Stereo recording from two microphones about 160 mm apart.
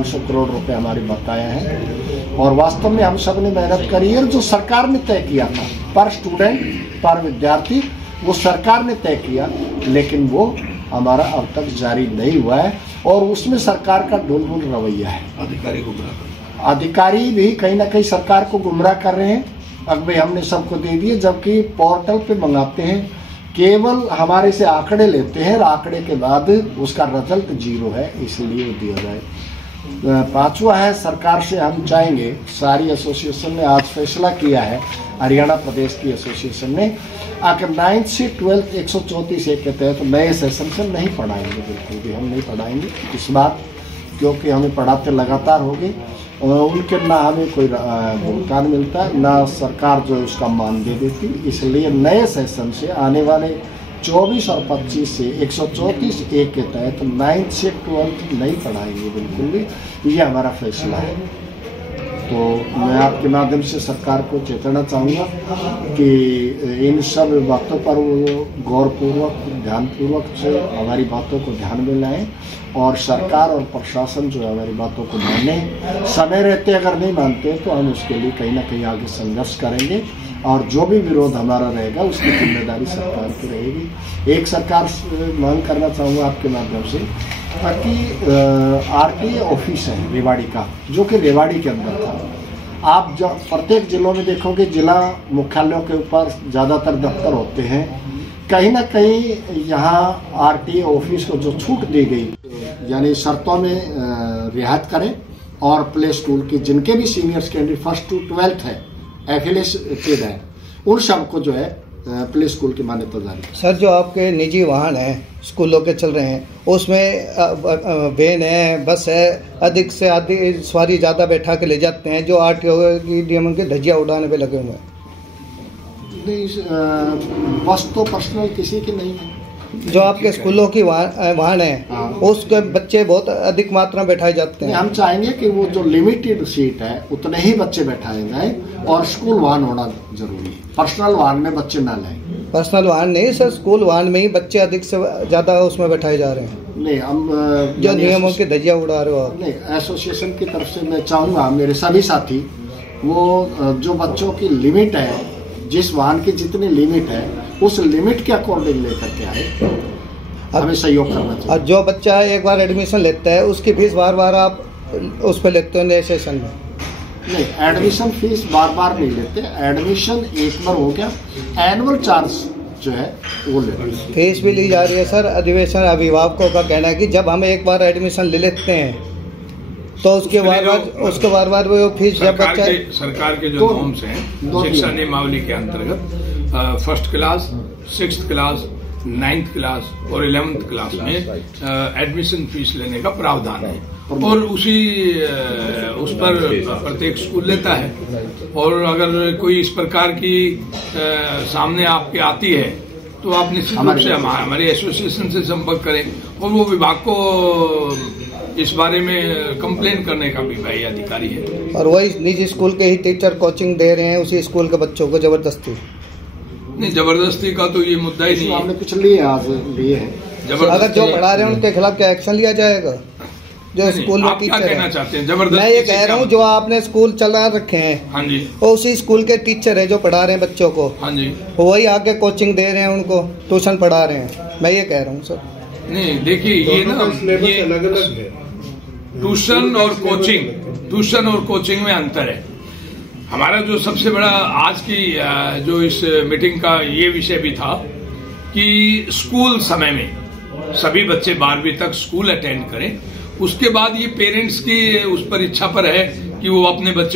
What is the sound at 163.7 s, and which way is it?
A man's voice, 35° right (ahead or behind).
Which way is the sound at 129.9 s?
35° right (ahead or behind).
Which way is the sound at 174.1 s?
35° right (ahead or behind).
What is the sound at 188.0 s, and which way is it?
A man's voice, 15° left (ahead or behind).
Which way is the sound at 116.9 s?
30° right (ahead or behind).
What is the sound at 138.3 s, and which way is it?
Speech, 10° right (ahead or behind).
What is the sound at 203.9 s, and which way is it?
A man's voice, 10° left (ahead or behind).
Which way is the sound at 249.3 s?
10° left (ahead or behind).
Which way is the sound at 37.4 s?
15° right (ahead or behind).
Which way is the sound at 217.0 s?
10° left (ahead or behind).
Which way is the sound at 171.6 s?
10° right (ahead or behind).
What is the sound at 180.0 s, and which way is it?
A man's voice, 40° right (ahead or behind).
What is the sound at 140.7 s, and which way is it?
Speech, 10° right (ahead or behind).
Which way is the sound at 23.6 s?
15° right (ahead or behind).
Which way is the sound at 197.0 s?
10° left (ahead or behind).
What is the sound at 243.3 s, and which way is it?
A man's voice, 10° left (ahead or behind).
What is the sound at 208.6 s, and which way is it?
A man's voice, 10° left (ahead or behind).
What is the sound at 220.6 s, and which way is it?
A man's voice, 30° right (ahead or behind).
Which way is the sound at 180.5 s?
20° right (ahead or behind).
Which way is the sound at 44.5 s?
15° right (ahead or behind).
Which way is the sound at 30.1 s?
10° right (ahead or behind).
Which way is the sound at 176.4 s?
40° right (ahead or behind).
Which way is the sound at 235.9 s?
10° left (ahead or behind).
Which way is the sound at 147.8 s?
35° right (ahead or behind).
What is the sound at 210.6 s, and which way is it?
A man's voice, 10° left (ahead or behind).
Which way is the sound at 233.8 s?
30° right (ahead or behind).